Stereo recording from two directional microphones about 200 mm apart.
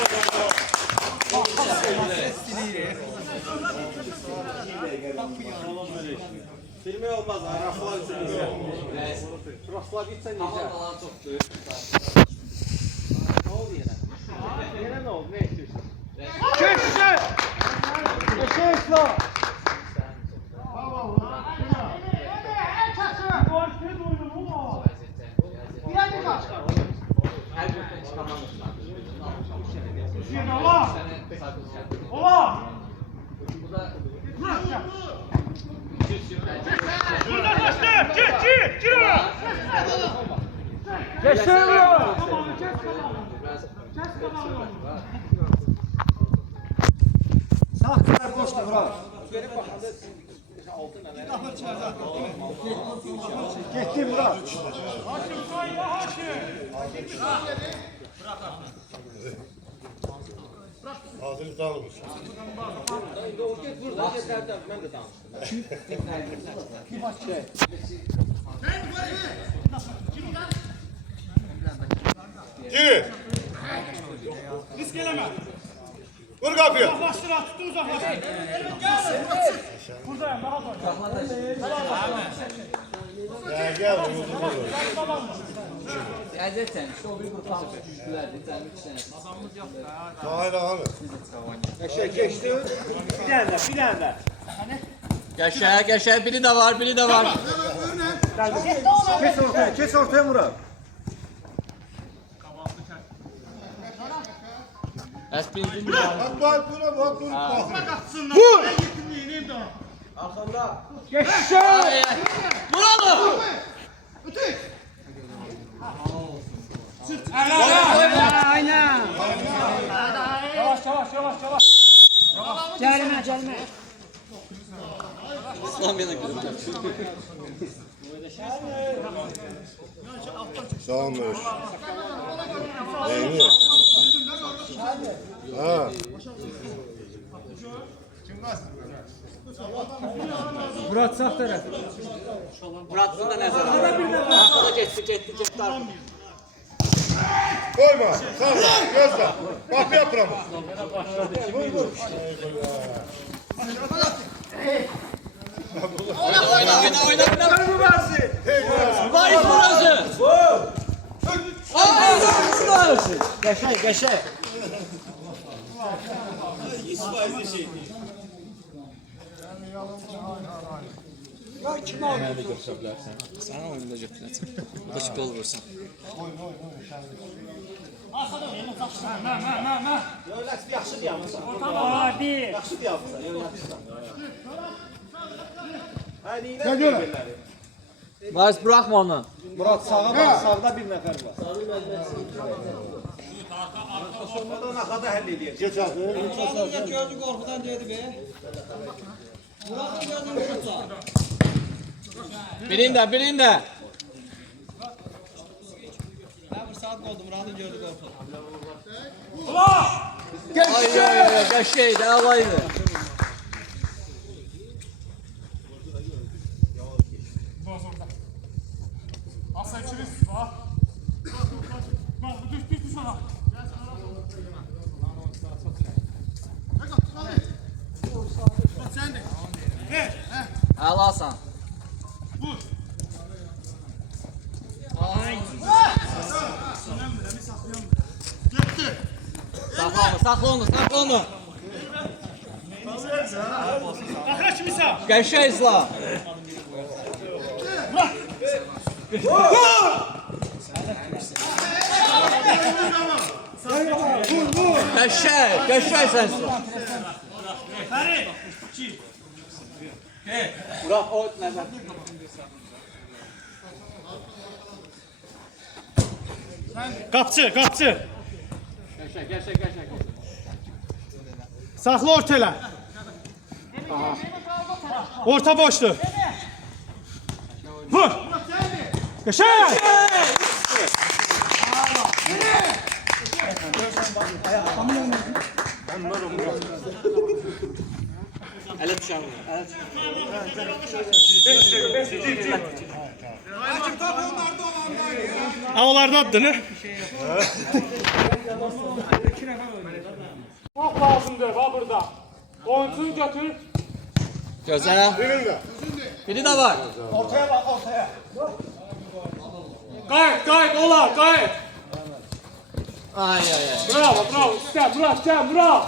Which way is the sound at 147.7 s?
55° right (ahead or behind).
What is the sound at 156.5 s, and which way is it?
Speech, 50° left (ahead or behind).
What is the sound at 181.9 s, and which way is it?
A man's voice, 40° right (ahead or behind).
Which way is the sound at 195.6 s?
40° left (ahead or behind).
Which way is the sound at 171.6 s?
30° right (ahead or behind).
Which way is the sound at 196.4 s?
50° right (ahead or behind).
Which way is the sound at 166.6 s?
35° right (ahead or behind).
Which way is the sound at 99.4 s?
60° left (ahead or behind).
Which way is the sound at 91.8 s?
55° left (ahead or behind).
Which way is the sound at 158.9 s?
35° left (ahead or behind).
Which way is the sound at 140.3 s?
30° left (ahead or behind).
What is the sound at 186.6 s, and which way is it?
A man's voice, 35° left (ahead or behind).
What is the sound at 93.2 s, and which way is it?
Speech, 35° left (ahead or behind).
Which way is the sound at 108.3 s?
55° right (ahead or behind).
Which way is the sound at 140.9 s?
55° left (ahead or behind).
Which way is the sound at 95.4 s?
25° left (ahead or behind).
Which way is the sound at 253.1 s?
50° right (ahead or behind).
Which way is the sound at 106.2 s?
45° right (ahead or behind).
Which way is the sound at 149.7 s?
45° right (ahead or behind).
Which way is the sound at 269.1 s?
45° left (ahead or behind).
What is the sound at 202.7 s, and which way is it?
Speech, 50° left (ahead or behind).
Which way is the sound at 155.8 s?
20° right (ahead or behind).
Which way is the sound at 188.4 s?
40° left (ahead or behind).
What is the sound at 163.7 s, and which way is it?
Speech, 30° right (ahead or behind).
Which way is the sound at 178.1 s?
35° left (ahead or behind).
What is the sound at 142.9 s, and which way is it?
Speech, 50° left (ahead or behind).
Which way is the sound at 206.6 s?
50° right (ahead or behind).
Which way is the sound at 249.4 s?
15° left (ahead or behind).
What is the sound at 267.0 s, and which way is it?
Speech, 30° right (ahead or behind).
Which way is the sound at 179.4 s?
45° left (ahead or behind).